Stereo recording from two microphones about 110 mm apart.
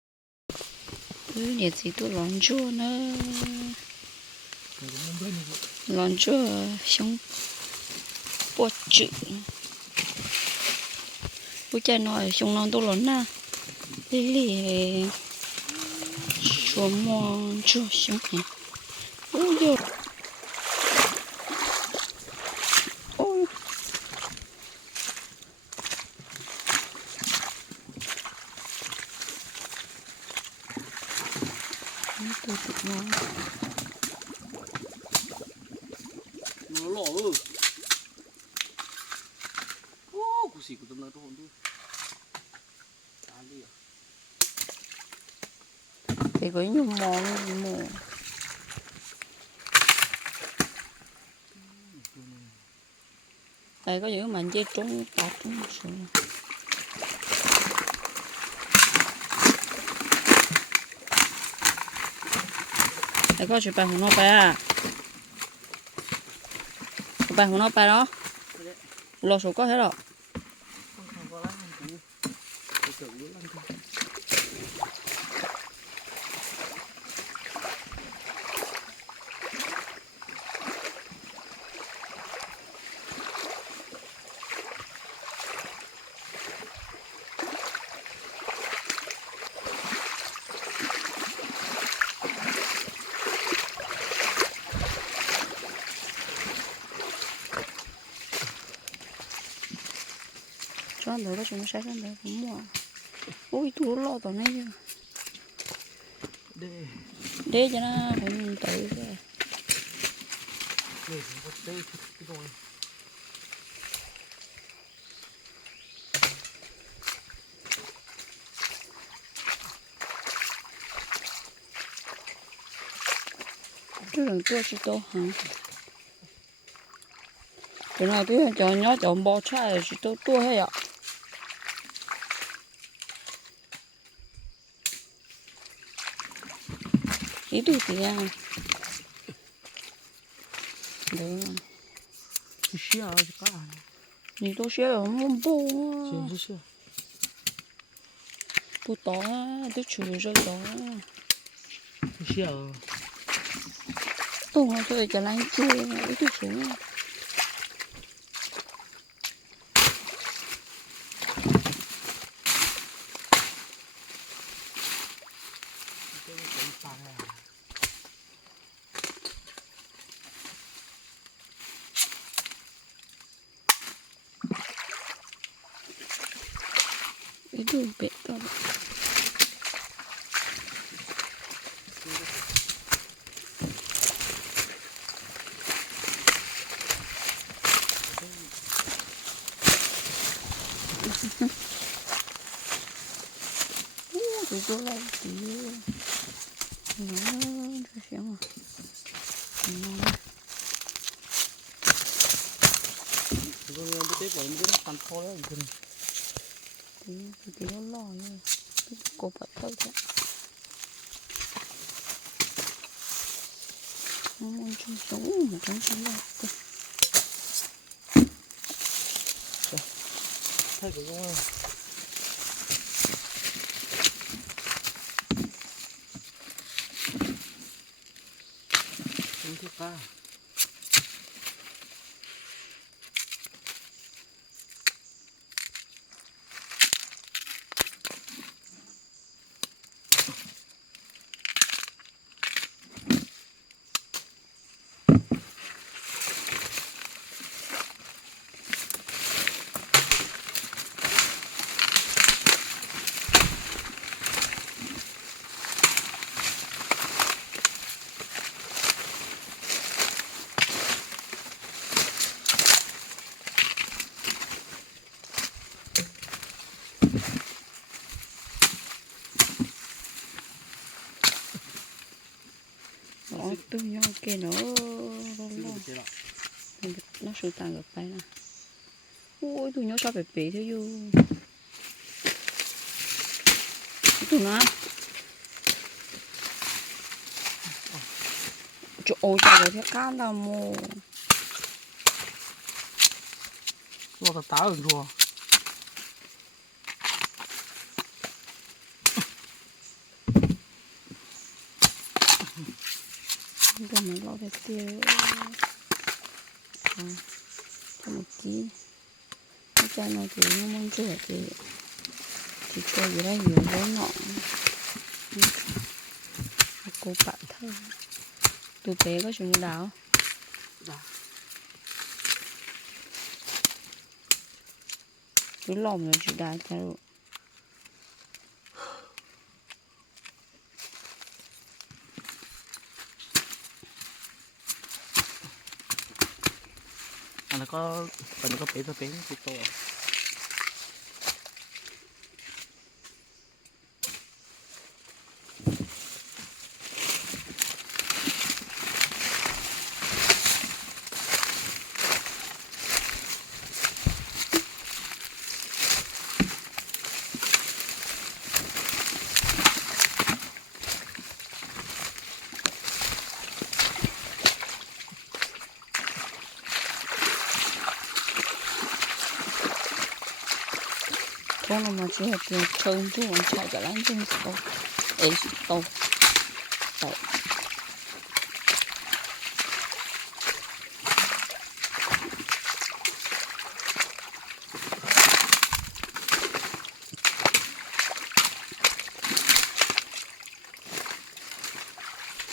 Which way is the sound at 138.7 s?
40° left (ahead or behind).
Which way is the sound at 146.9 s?
55° left (ahead or behind).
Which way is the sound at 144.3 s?
10° right (ahead or behind).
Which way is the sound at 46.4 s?
20° left (ahead or behind).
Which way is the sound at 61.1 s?
Centre (ahead or behind).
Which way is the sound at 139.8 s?
15° left (ahead or behind).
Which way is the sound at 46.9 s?
Centre (ahead or behind).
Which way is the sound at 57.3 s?
45° right (ahead or behind).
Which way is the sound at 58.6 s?
5° right (ahead or behind).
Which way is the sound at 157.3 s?
90° left.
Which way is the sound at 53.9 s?
55° right (ahead or behind).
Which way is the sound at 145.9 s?
55° right (ahead or behind).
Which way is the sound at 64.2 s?
90° right.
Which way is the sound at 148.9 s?
75° right (ahead or behind).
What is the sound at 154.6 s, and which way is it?
Speech, 40° right (ahead or behind).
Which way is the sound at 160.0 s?
40° left (ahead or behind).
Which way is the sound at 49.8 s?
10° right (ahead or behind).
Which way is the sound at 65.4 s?
45° left (ahead or behind).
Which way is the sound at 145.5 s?
35° right (ahead or behind).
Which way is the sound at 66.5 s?
65° left (ahead or behind).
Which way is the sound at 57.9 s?
35° right (ahead or behind).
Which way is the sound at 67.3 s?
60° right (ahead or behind).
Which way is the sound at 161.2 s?
55° left (ahead or behind).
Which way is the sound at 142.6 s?
5° left (ahead or behind).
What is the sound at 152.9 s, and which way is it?
Splash, centre (ahead or behind).